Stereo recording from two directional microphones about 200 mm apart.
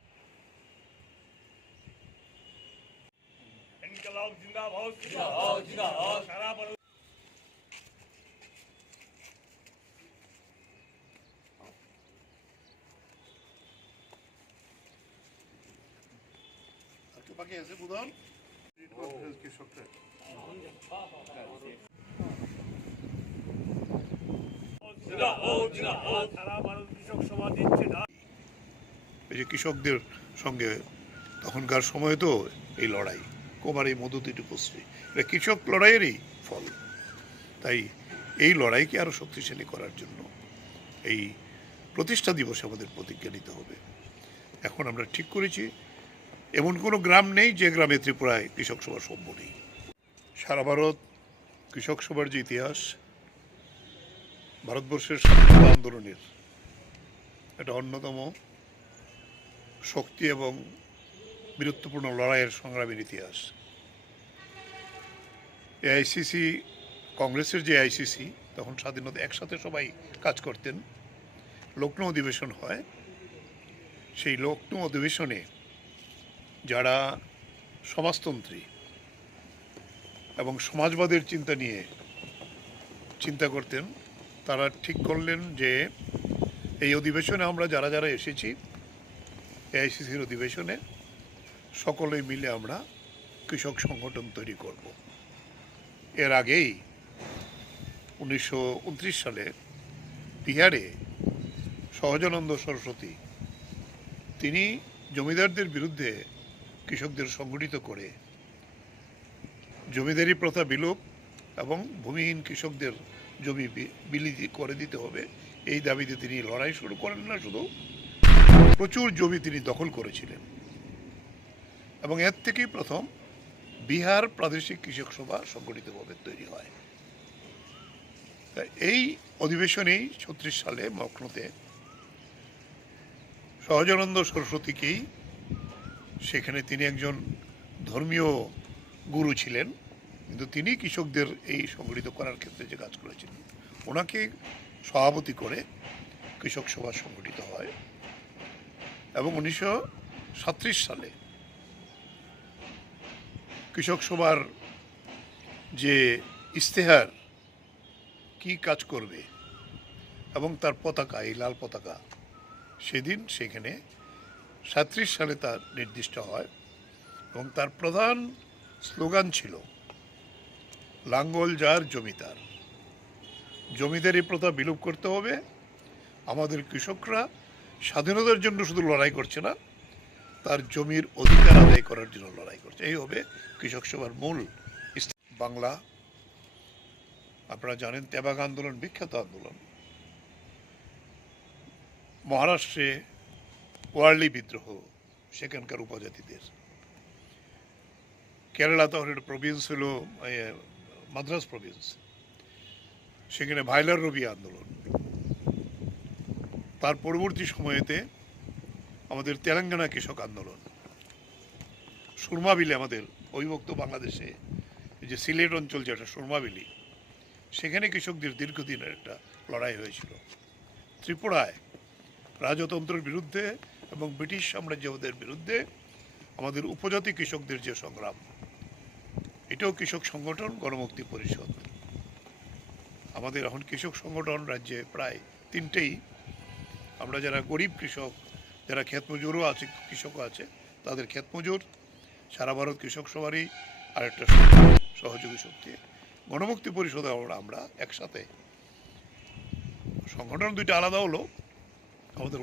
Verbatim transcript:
इनकलाब जिंदाबाद जिंदाबाद जिंदाबाद सारा बल একটু বাকি আছে বুধন কৃষকদের এই যে কৃষকদের সঙ্গে তখনকার সময় তো এই লড়াই কুমার এই মধুতিটুকুশ্রী এটা কৃষক লড়াইয়েরই ফল। তাই এই লড়াইকে আরো শক্তিশালী করার জন্য এই প্রতিষ্ঠা দিবসে আমাদের প্রতিজ্ঞা নিতে হবে। এখন আমরা ঠিক করেছি এমন কোনো গ্রাম নেই যে গ্রামে ত্রিপুরায় কৃষক সভা সম্ভব নেই। সারা ভারত কৃষক সভার যে ইতিহাস, ভারতবর্ষের স্বাধীনতা আন্দোলনের একটা অন্যতম শক্তি এবং বীরত্বপূর্ণ লড়াইয়ের সংগ্রামের ইতিহাস। এআইসিসি কংগ্রেসের যে আইসিসি তখন স্বাধীনতা একসাথে সবাই কাজ করতেন, লখনৌ অধিবেশন হয়। সেই লখনৌ অধিবেশনে যারা সমাজতন্ত্রী এবং সমাজবাদের চিন্তা নিয়ে চিন্তা করতেন তারা ঠিক করলেন যে এই অধিবেশনে আমরা যারা যারা এসেছি এআইসিসির অধিবেশনে সকলে মিলে আমরা কৃষক সংগঠন তৈরি করব। এর আগেই উনিশশো উনত্রিশ সালে বিহারে সহজানন্দ সরস্বতী তিনি জমিদারদের বিরুদ্ধে কৃষকদের সংগঠিত করে জমিদারি প্রথা বিলোপ এবং ভূমিহীন কৃষকদের জমি বিলি করে দিতে হবে এই দাবিতে তিনি লড়াই শুরু করেন না, শুধু প্রচুর জমি তিনি দখল করেছিলেন। এবং এর থেকেই প্রথম বিহার প্রাদেশিক কৃষক সভা সংগঠিতভাবে তৈরি হয়। এই অধিবেশনেই ছত্রিশ সালে লখনৌতে সহজানন্দ সরস্বতীকেই, সেখানে তিনি একজন ধর্মীয় গুরু ছিলেন কিন্তু তিনি কৃষকদের এই সংগঠিত করার ক্ষেত্রে যে কাজ করেছিলেন ওনাকে সভাপতি করে কৃষক সভা সংগঠিত হয়। এবং উনিশশো সাতত্রিশ সালে কৃষক সভার যে ইস্তেহার কি কাজ করবে এবং তার পতাকা এই লাল পতাকা সেদিন সেখানে সাতত্রিশ সালে তার নির্দিষ্ট হয় এবং তার প্রধান স্লোগান ছিল লাঙ্গল যার জমিদার, জমিদারি প্রথা বিলোপ করতে হবে। আমাদের কৃষকরা স্বাধীনতার জন্য শুধু লড়াই করছে না, তার জমির অধিকার আদায় করার জন্য লড়াই করছে। এই হবে কৃষক সভার মূল। বাংলা আপনারা জানেন তেবাগ আন্দোলন বিখ্যাত আন্দোলন, মহারাষ্ট্রে ওয়ার্লি বিদ্রোহ সেখানকার উপজাতিদের, কেরালা তখন একটা প্রভিন্স হলো মাদ্রাস প্রভিন্স, সেখানে ভাইলার রবি আন্দোলন। তার পরবর্তী সময়েতে আমাদের তেলেঙ্গানা কৃষক আন্দোলন, সুরমাবিলি আমাদের অবিভক্ত বাংলাদেশে যে সিলেট অঞ্চল যেটা সুরমাবিলি সেখানে কৃষকদের দীর্ঘদিনের একটা লড়াই হয়েছিল। ত্রিপুরায় রাজতন্ত্রের বিরুদ্ধে এবং ব্রিটিশ সাম্রাজ্যবাদের বিরুদ্ধে আমাদের উপজাতি কৃষকদের যে সংগ্রাম, এটাও কৃষক সংগঠন গণমুক্তি পরিষদ। আমাদের এখন কৃষক সংগঠন রাজ্যে প্রায় তিনটেই। আমরা যারা গরিব কৃষক, যারা ক্ষেত মজুরও আছে, কৃষকও আছে, তাদের ক্ষেত মজুর সারা ভারত কৃষক সভারই আরেকটা সহযোগী শক্তি গণমুক্তি পরিষদে আমরা একসাথে। সংগঠন দুইটা আলাদা হলো আমাদের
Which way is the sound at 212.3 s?
Centre (ahead or behind).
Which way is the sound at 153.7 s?
5° right (ahead or behind).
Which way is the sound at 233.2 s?
Centre (ahead or behind).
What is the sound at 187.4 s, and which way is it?
Speech, centre (ahead or behind).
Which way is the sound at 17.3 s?
5° left (ahead or behind).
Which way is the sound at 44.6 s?
5° right (ahead or behind).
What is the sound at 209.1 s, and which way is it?
Speech, centre (ahead or behind).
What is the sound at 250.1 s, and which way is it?
Speech, centre (ahead or behind).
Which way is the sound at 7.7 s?
30° left (ahead or behind).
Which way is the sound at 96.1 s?
Centre (ahead or behind).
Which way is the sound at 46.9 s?
10° right (ahead or behind).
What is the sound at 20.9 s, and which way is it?
Music, 25° left (ahead or behind).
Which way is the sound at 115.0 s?
Centre (ahead or behind).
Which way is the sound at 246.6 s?
5° left (ahead or behind).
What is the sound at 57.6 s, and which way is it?
Speech, centre (ahead or behind).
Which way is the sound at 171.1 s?
5° left (ahead or behind).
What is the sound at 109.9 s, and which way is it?
A man's voice, centre (ahead or behind).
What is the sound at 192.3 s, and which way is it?
Speech, centre (ahead or behind).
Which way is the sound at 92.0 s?
Centre (ahead or behind).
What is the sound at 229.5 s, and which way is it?
Speech, 5° left (ahead or behind).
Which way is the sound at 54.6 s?
5° left (ahead or behind).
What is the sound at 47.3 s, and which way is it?
Speech, centre (ahead or behind).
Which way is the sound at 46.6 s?
5° left (ahead or behind).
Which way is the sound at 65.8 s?
5° right (ahead or behind).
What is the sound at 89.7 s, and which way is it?
A man's voice, centre (ahead or behind).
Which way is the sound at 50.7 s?
Centre (ahead or behind).